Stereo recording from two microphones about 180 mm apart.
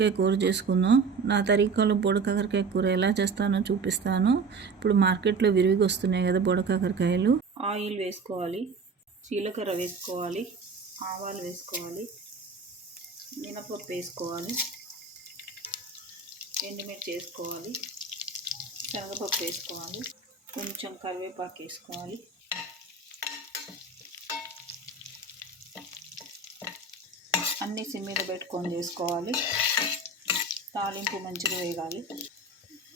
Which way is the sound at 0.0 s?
75° right (ahead or behind).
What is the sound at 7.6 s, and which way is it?
Speech, 35° right (ahead or behind).